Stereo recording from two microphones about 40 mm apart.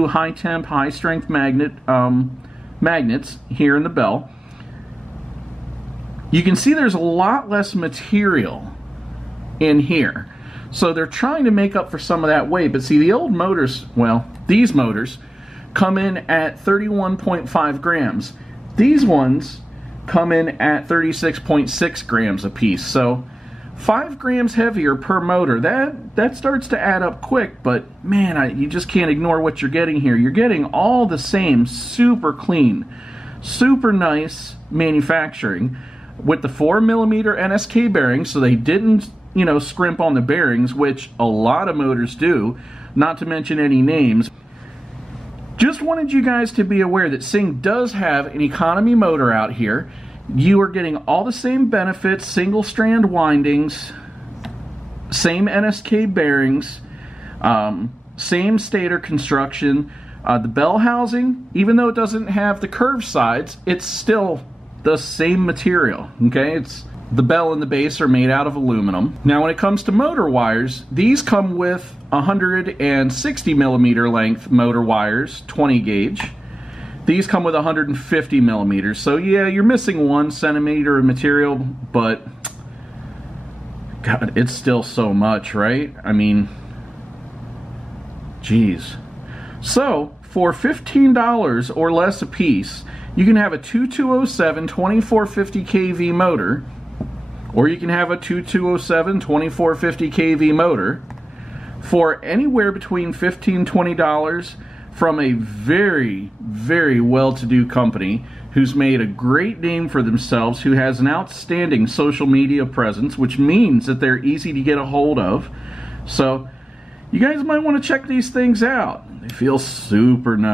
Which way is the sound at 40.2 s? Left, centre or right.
Centre.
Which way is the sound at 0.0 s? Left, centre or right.
Centre.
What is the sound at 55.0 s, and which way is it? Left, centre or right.
Speech, centre.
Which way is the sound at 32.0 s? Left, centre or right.
Right.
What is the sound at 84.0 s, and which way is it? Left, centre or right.
Speech, centre.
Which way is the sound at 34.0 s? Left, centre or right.
Centre.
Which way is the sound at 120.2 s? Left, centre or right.
Right.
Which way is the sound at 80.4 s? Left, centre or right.
Centre.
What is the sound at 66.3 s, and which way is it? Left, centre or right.
A man's voice, centre.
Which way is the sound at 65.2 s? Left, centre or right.
Centre.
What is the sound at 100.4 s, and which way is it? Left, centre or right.
Speech, centre.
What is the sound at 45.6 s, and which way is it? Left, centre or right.
Speech, right.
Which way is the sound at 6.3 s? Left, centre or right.
Centre.